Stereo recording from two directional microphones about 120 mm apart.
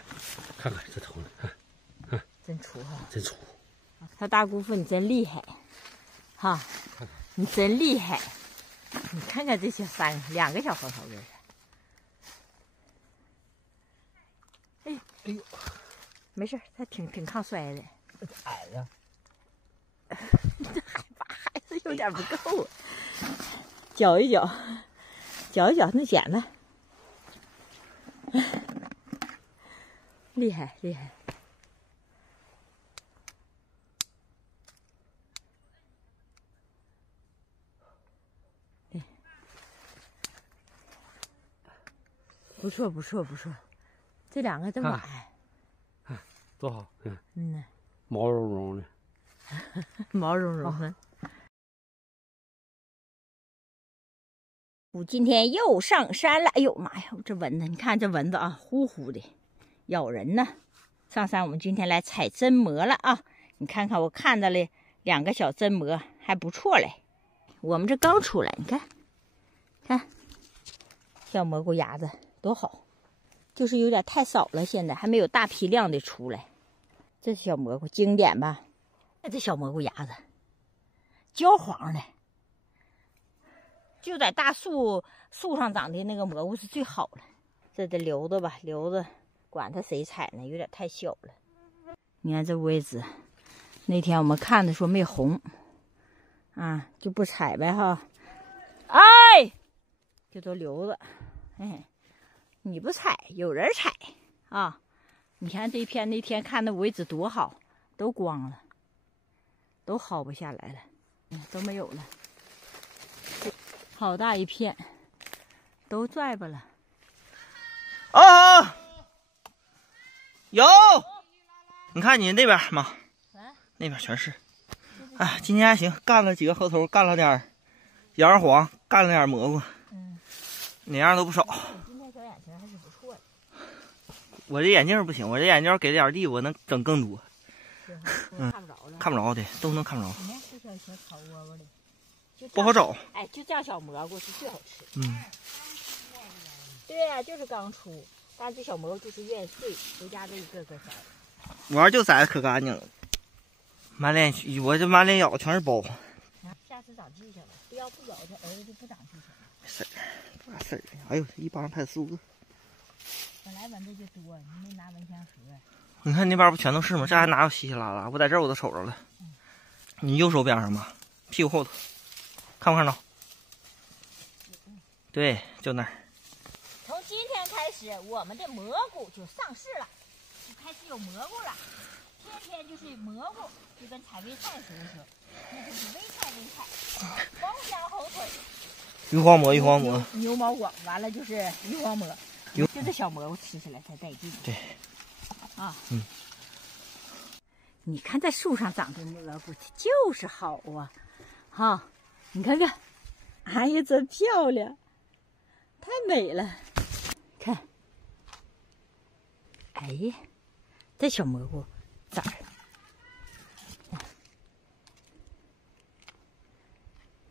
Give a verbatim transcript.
看看这头呢，看，看，真粗哈，真粗。他大姑父你真厉害，哈，看看你真厉害。你看看这些三两个小核桃这是。哎哎呦，没事，他挺挺抗摔的。矮呀。你这海拔还是有点不够，搅一搅，搅一搅那剪子，厉害厉害。对，不错不错不错，这两个真满，看多好，嗯嗯，毛茸茸的。毛茸茸的。我今天又上山了，哎呦妈呀，这蚊子，你看这蚊子啊，呼呼的咬人呢。上山我们今天来采真蘑了啊，你看看我看到了两个小真蘑，还不错嘞。我们这刚出来，你看，看小蘑菇芽子多好，就是有点太少了，现在还没有大批量的出来。这是小蘑菇，经典吧？这小蘑菇芽子焦黄的，就在大树树上长的那个蘑菇是最好了。这得留着吧，留着管它谁采呢，有点太小了。你看这位置，那天我们看的说没红啊，就不采呗哈。哎，就都留着。哎，你不采，有人采啊。你看这一片，那天看的位置多好，都光了。都薅不下来了，嗯，都没有了，好大一片，都拽吧了。啊，有，你看你那边妈，那边全是。哎，今天还行，干了几个猴头，干了点羊黄，干了点蘑菇，嗯，哪样都不少。今天小眼睛还是不错的。我这眼镜不行，我这眼镜给点力，我能整更多。嗯，看不着了，看不着的，都能看不着。你看这小小草窝窝的，不好找。哎，就这样小蘑菇是最好吃。嗯。对呀、啊，就是刚出，但是这小蘑菇就是愿意碎，回家这一个个摘。我这就摘的可干净了，满脸我这满脸咬的全是包。下次长记性了，不要不咬这儿子就不长记性了。没事儿，大事儿。哎呦，一帮太素了。本来蚊子就多，你没拿蚊香盒。你看那边不全都是吗？这还哪有稀稀拉拉？我在这儿我都瞅着了。嗯、你右手边上吧，屁股后头，看不看到？嗯、对，就那儿。从今天开始，我们的蘑菇就上市了，就开始有蘑菇了。天天就是蘑菇，就跟采微菜似的，那就是微菜微菜，包香猴腿，鱼黄蘑，鱼黄蘑，牛毛果，完了就是鱼黄蘑，就这小蘑菇吃起来才带劲。对。啊，嗯，你看在树上长的蘑菇就是好啊，哈，你看看，哎呀，真漂亮，太美了，看，哎呀，这小蘑菇籽儿，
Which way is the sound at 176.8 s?
35° left (ahead or behind).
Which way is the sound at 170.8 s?
5° right (ahead or behind).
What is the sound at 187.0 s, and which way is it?
Speech, 20° left (ahead or behind).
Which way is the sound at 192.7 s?
30° left (ahead or behind).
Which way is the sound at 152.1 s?
Centre (ahead or behind).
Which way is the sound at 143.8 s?
35° left (ahead or behind).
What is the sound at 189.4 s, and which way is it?
Speech, 10° left (ahead or behind).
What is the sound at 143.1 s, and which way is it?
Speech, 55° left (ahead or behind).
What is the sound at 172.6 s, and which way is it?
Speech, 20° left (ahead or behind).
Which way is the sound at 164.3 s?
35° left (ahead or behind).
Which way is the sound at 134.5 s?
10° right (ahead or behind).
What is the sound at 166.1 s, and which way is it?
Speech, 25° left (ahead or behind).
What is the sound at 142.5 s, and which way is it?
Speech, centre (ahead or behind).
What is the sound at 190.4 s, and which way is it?
Speech, 25° left (ahead or behind).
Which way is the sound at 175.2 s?
5° left (ahead or behind).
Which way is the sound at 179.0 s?
25° left (ahead or behind).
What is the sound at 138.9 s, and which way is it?
Speech, 15° right (ahead or behind).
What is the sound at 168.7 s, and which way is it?
Speech, 10° left (ahead or behind).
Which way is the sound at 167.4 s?
25° left (ahead or behind).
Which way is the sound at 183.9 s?
20° left (ahead or behind).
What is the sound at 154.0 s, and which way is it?
Speech, 10° left (ahead or behind).